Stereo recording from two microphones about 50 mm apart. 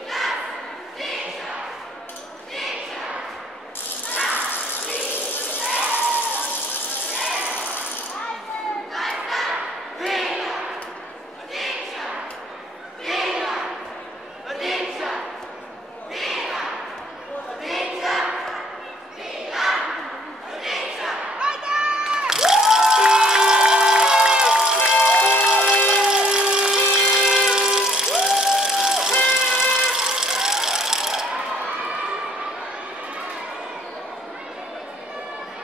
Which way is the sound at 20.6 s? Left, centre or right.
Centre.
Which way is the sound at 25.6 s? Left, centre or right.
Centre.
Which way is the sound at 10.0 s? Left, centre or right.
Centre.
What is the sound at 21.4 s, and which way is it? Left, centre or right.
Crowd, centre.